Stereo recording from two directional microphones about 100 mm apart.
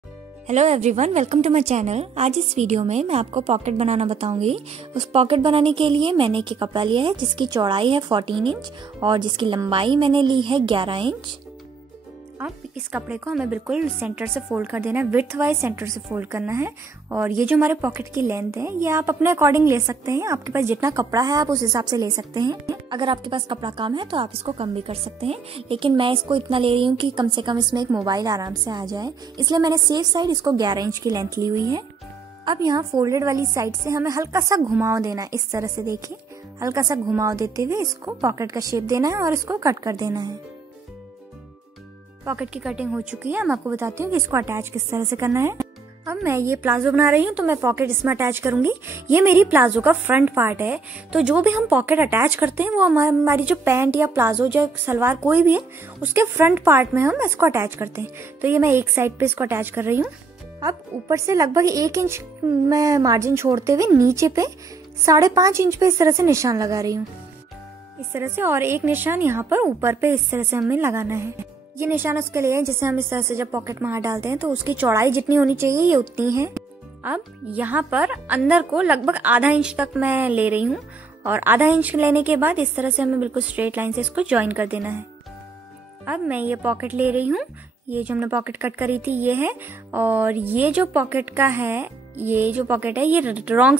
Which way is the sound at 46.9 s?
20° right (ahead or behind).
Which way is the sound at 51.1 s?
10° right (ahead or behind).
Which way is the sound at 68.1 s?
25° right (ahead or behind).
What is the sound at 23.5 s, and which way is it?
A woman's voice, 50° right (ahead or behind).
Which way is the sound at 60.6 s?
35° right (ahead or behind).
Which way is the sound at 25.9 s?
60° right (ahead or behind).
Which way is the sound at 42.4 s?
10° right (ahead or behind).